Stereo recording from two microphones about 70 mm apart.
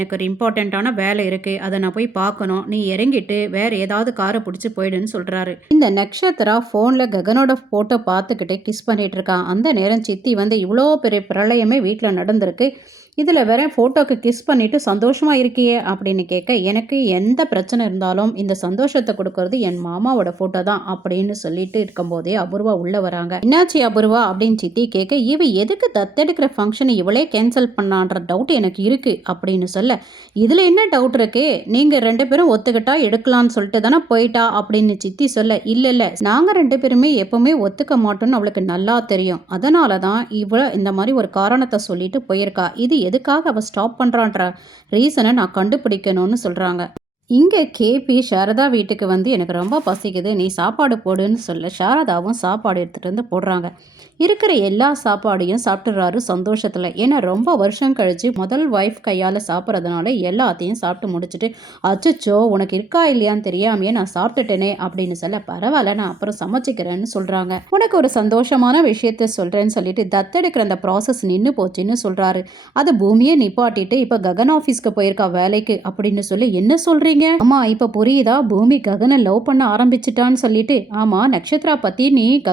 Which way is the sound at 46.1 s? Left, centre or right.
Right.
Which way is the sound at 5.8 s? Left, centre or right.
Right.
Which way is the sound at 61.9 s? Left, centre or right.
Right.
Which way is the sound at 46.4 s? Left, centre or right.
Right.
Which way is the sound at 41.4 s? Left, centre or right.
Right.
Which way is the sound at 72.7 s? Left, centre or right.
Right.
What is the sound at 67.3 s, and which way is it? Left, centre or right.
Speech, right.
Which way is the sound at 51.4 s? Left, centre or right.
Right.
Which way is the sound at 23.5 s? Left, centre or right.
Right.